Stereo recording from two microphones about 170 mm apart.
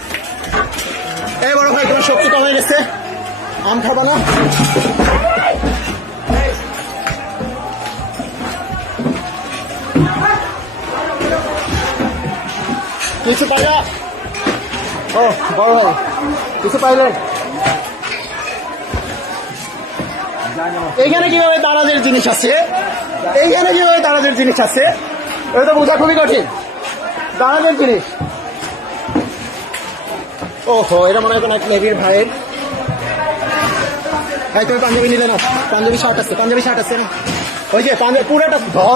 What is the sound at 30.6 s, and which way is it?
A man's voice, 35° right (ahead or behind).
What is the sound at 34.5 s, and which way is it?
Speech, 65° right (ahead or behind).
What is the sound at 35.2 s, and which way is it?
A man's voice, 40° right (ahead or behind).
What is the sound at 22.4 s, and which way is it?
A man's voice, 20° right (ahead or behind).